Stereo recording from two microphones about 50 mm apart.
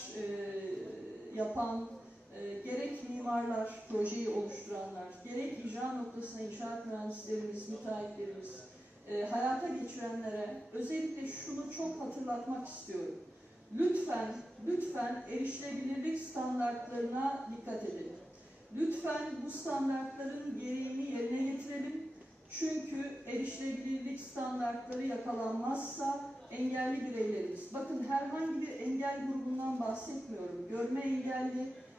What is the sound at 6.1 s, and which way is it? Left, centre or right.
A man's voice, right.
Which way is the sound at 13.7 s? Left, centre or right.
Right.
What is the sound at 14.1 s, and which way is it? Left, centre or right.
A woman's voice, centre.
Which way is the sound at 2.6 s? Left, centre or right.
Right.